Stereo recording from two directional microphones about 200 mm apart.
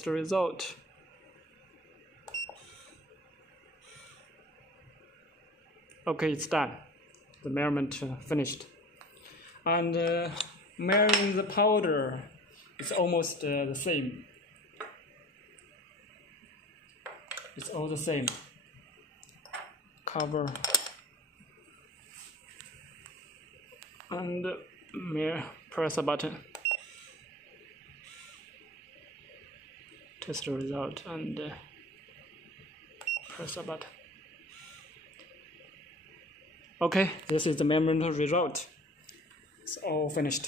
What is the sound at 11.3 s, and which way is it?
A man's voice, 50° left (ahead or behind).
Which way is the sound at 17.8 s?
30° left (ahead or behind).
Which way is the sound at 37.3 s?
25° left (ahead or behind).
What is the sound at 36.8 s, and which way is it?
Speech, centre (ahead or behind).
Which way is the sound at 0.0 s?
Centre (ahead or behind).